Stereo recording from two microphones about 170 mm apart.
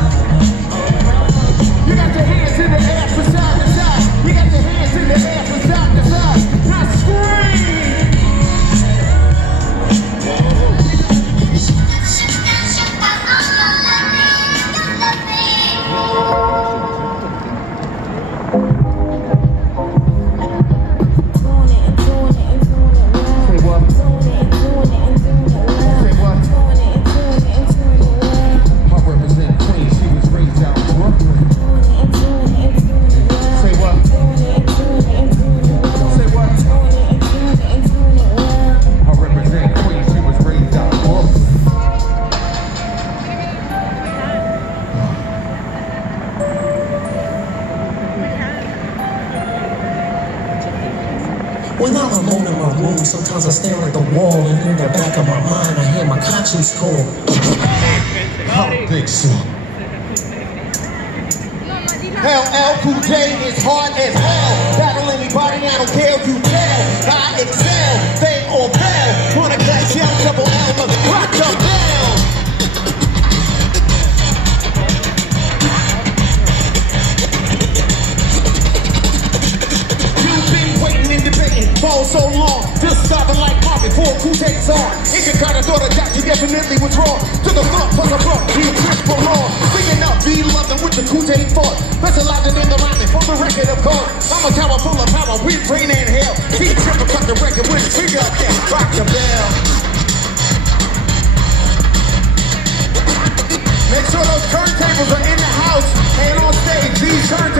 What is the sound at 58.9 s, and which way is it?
Speech, 25° right (ahead or behind).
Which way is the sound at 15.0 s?
20° right (ahead or behind).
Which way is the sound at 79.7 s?
35° right (ahead or behind).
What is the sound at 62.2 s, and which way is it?
Speech, 30° right (ahead or behind).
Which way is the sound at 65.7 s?
40° right (ahead or behind).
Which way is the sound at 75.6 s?
40° right (ahead or behind).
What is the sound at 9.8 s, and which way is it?
Music, 35° right (ahead or behind).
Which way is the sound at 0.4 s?
35° right (ahead or behind).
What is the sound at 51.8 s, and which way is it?
Speech, 30° right (ahead or behind).